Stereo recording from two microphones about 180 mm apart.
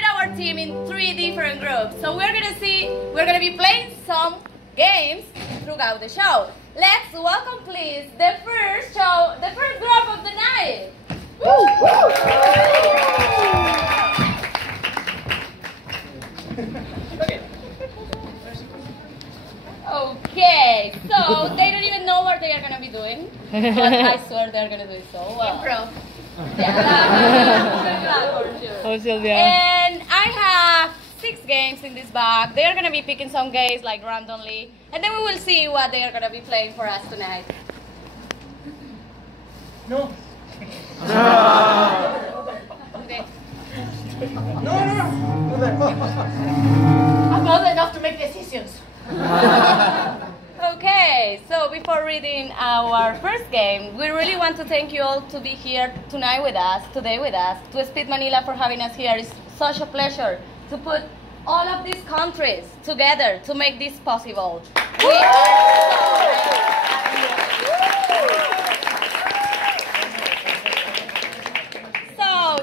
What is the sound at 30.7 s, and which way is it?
Speech, 5° left (ahead or behind).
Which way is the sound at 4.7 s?
15° left (ahead or behind).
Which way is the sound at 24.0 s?
25° left (ahead or behind).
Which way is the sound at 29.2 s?
5° left (ahead or behind).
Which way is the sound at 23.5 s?
Centre (ahead or behind).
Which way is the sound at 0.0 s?
Centre (ahead or behind).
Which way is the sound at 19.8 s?
25° left (ahead or behind).